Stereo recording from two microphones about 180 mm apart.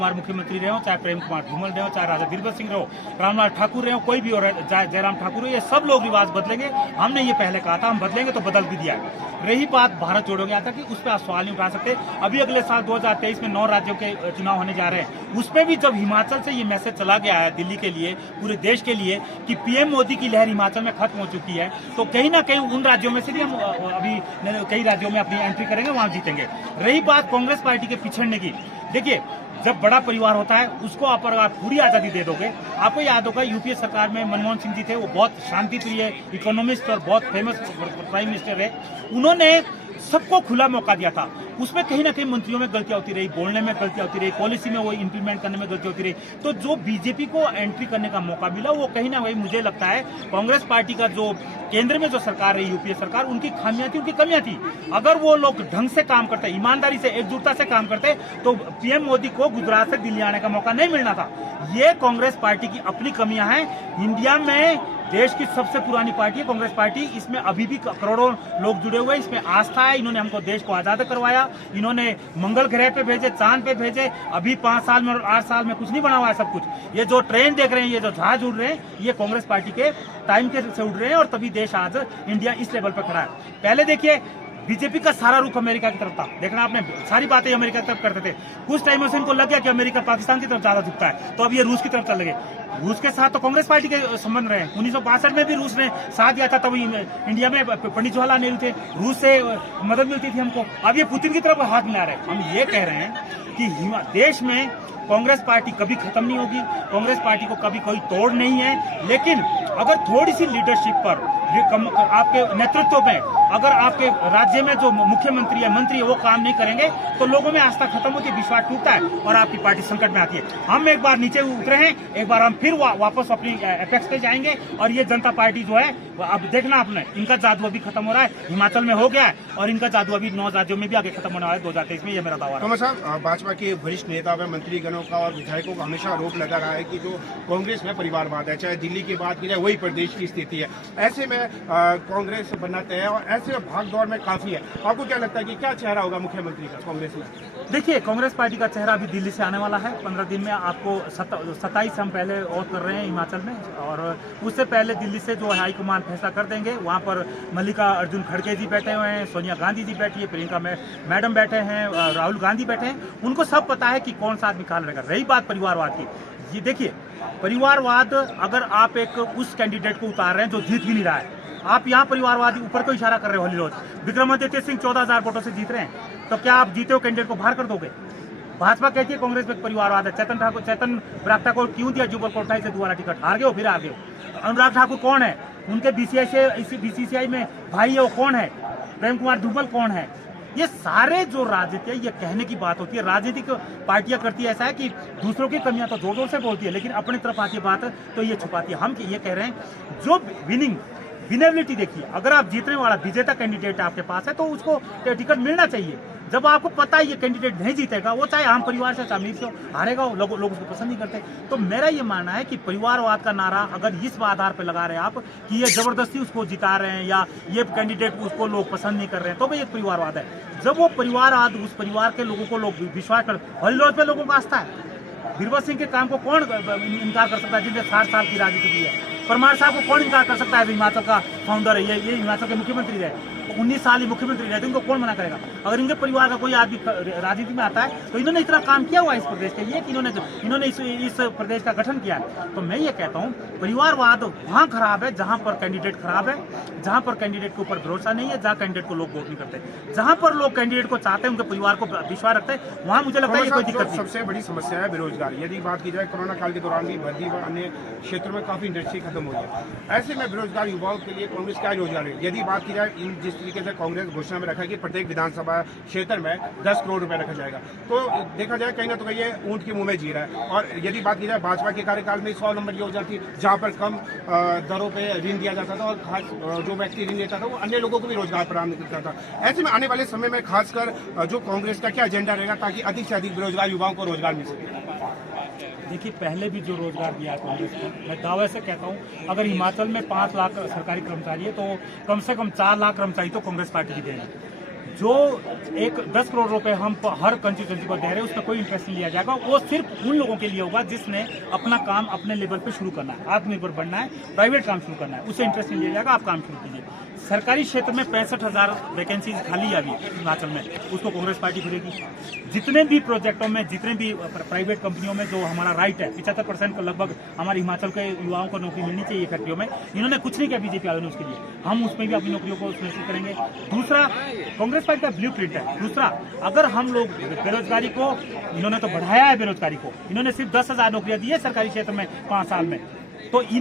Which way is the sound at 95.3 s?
50° right (ahead or behind).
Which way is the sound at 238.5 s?
10° right (ahead or behind).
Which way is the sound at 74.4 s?
40° right (ahead or behind).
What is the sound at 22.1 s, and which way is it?
A man's voice, 40° right (ahead or behind).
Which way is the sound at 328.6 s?
35° right (ahead or behind).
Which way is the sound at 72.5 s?
35° right (ahead or behind).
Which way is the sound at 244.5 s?
5° right (ahead or behind).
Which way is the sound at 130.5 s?
40° right (ahead or behind).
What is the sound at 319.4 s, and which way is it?
A man's voice, 40° right (ahead or behind).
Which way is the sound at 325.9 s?
35° right (ahead or behind).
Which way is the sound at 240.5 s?
15° right (ahead or behind).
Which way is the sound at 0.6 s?
40° right (ahead or behind).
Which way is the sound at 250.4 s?
15° right (ahead or behind).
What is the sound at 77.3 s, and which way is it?
A man's voice, 35° right (ahead or behind).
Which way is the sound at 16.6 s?
35° right (ahead or behind).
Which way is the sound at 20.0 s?
40° right (ahead or behind).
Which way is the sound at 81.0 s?
5° right (ahead or behind).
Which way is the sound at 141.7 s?
10° left (ahead or behind).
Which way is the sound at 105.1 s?
45° right (ahead or behind).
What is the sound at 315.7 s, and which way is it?
A man's voice, 40° right (ahead or behind).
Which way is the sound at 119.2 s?
55° right (ahead or behind).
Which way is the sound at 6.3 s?
40° right (ahead or behind).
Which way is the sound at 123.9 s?
40° right (ahead or behind).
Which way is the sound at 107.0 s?
45° right (ahead or behind).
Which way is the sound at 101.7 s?
45° right (ahead or behind).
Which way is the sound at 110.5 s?
45° right (ahead or behind).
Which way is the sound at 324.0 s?
40° right (ahead or behind).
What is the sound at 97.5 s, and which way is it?
A man's voice, 40° right (ahead or behind).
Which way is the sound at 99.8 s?
45° right (ahead or behind).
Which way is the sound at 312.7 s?
40° right (ahead or behind).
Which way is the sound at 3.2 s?
40° right (ahead or behind).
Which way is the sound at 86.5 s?
45° right (ahead or behind).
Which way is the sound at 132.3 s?
25° right (ahead or behind).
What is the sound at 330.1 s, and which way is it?
A man's voice, 45° right (ahead or behind).